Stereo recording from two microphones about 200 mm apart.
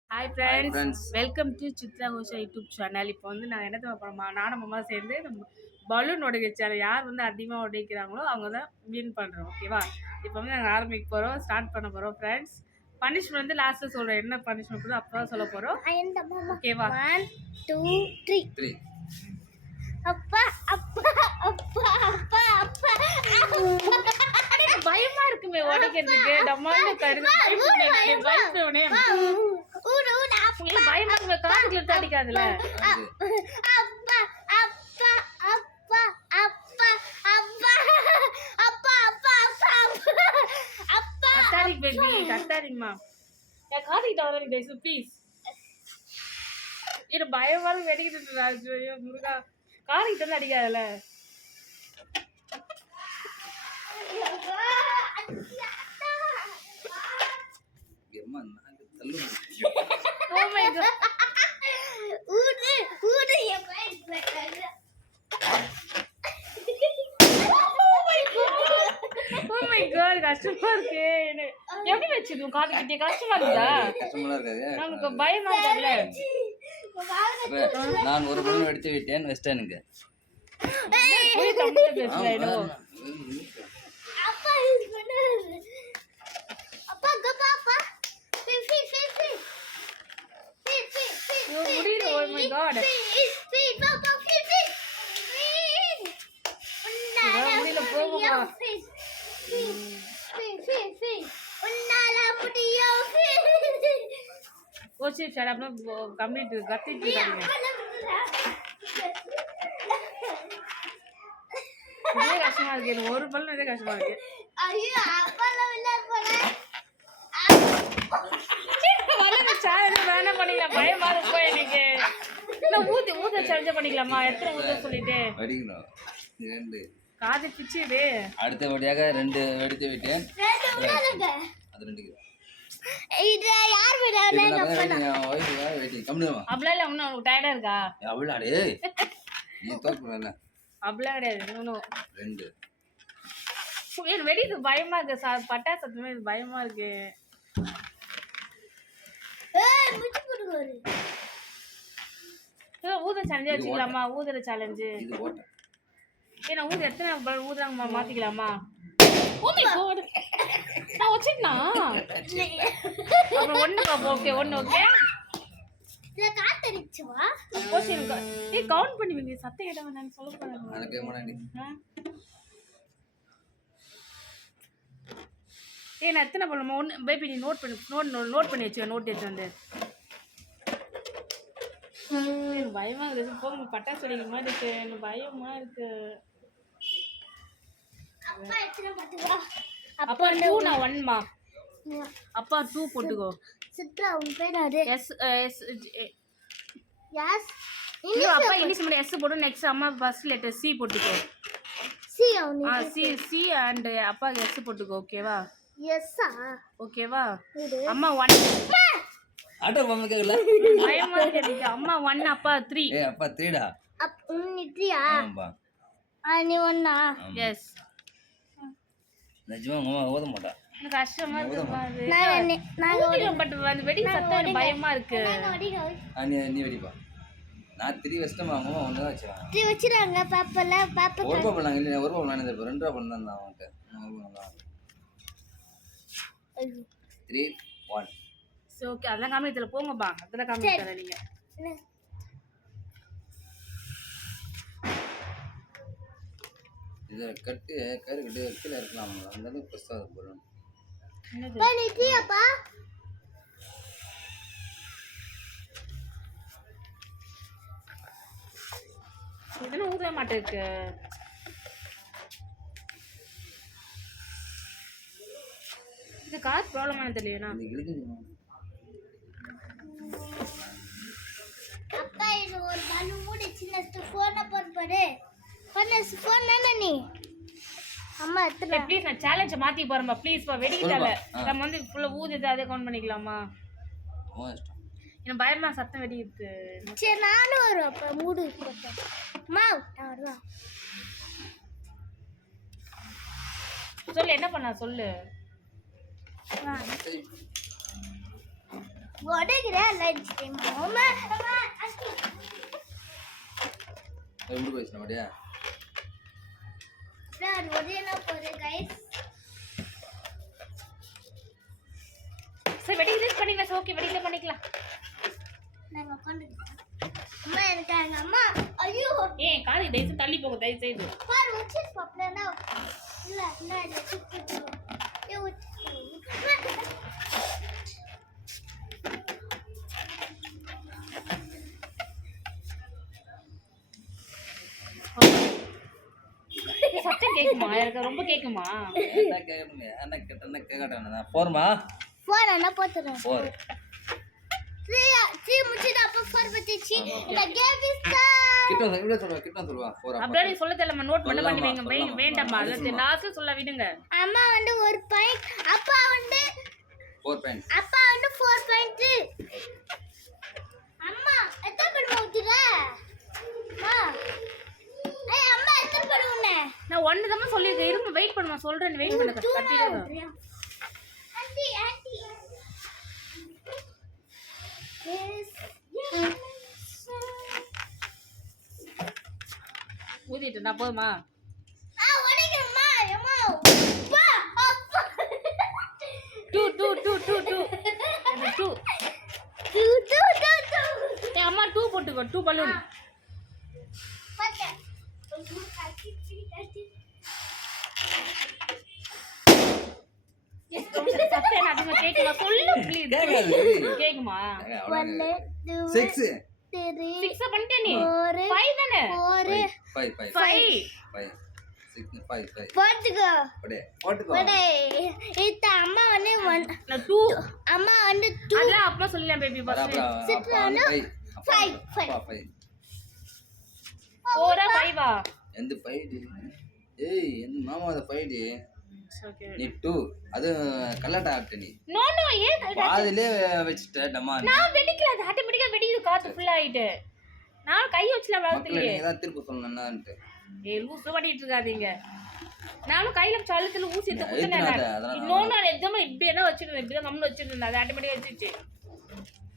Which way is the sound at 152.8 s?
10° right (ahead or behind).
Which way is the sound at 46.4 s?
15° right (ahead or behind).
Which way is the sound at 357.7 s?
50° left (ahead or behind).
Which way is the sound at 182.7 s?
20° right (ahead or behind).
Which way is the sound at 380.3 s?
20° right (ahead or behind).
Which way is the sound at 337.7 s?
5° right (ahead or behind).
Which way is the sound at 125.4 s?
20° left (ahead or behind).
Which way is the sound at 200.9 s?
30° left (ahead or behind).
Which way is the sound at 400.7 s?
15° right (ahead or behind).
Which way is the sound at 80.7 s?
55° right (ahead or behind).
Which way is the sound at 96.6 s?
20° left (ahead or behind).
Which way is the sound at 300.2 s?
30° left (ahead or behind).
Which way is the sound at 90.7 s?
60° left (ahead or behind).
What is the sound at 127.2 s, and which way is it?
A woman's voice, 10° right (ahead or behind).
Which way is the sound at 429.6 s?
20° left (ahead or behind).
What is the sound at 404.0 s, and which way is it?
A woman's voice, 10° right (ahead or behind).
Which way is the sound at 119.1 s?
25° right (ahead or behind).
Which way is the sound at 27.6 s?
60° left (ahead or behind).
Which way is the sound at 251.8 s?
10° left (ahead or behind).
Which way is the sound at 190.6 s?
20° right (ahead or behind).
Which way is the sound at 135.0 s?
20° left (ahead or behind).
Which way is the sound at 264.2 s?
10° right (ahead or behind).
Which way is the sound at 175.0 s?
25° left (ahead or behind).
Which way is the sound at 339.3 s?
25° left (ahead or behind).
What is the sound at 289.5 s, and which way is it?
A child's voice, 40° left (ahead or behind).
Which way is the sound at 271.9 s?
20° left (ahead or behind).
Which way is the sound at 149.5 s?
35° left (ahead or behind).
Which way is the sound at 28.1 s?
25° right (ahead or behind).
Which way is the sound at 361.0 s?
35° left (ahead or behind).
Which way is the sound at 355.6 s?
55° left (ahead or behind).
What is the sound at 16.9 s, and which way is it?
A child's voice, 50° left (ahead or behind).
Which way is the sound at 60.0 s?
35° left (ahead or behind).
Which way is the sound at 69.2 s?
10° right (ahead or behind).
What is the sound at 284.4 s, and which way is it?
Speech, 25° left (ahead or behind).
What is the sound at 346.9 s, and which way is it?
Speech, 30° left (ahead or behind).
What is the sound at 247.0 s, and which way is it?
Speech, 20° left (ahead or behind).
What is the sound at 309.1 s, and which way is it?
Wood, 30° left (ahead or behind).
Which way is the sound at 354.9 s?
40° left (ahead or behind).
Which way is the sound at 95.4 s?
35° left (ahead or behind).